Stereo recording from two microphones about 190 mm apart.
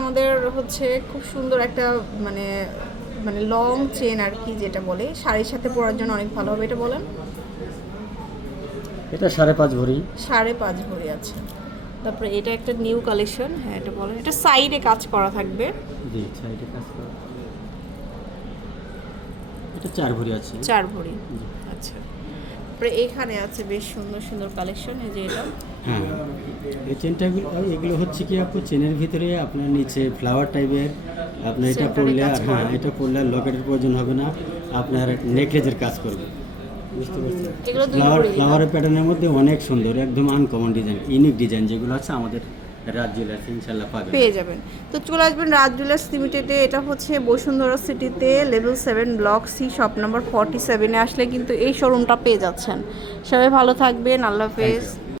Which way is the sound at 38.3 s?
40° left (ahead or behind).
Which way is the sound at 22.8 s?
55° right (ahead or behind).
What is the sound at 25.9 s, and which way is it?
A man's voice, 40° left (ahead or behind).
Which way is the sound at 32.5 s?
40° left (ahead or behind).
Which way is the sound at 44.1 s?
20° right (ahead or behind).